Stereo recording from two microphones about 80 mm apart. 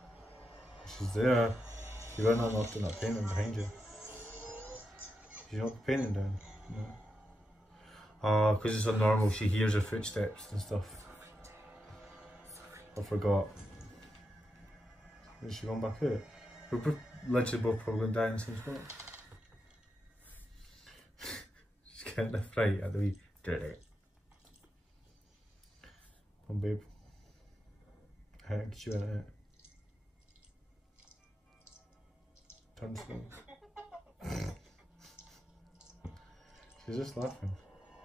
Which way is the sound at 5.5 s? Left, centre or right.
Centre.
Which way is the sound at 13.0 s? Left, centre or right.
Centre.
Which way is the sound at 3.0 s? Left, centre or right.
Centre.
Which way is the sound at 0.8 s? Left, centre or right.
Centre.